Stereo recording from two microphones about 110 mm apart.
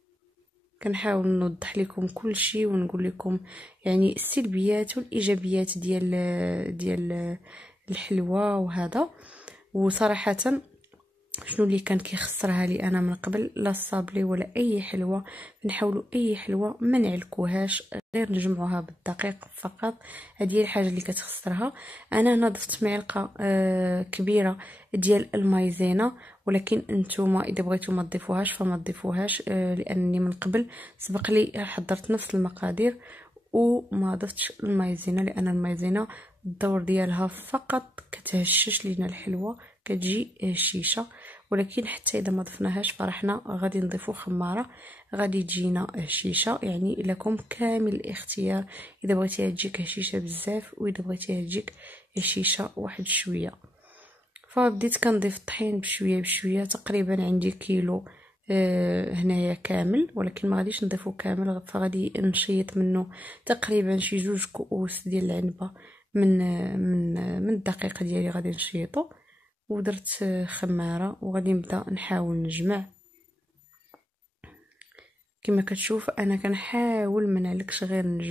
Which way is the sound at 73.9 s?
15° right (ahead or behind).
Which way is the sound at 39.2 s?
25° right (ahead or behind).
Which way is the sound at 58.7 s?
15° right (ahead or behind).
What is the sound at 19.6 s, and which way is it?
A woman's voice, 15° right (ahead or behind).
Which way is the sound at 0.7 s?
10° right (ahead or behind).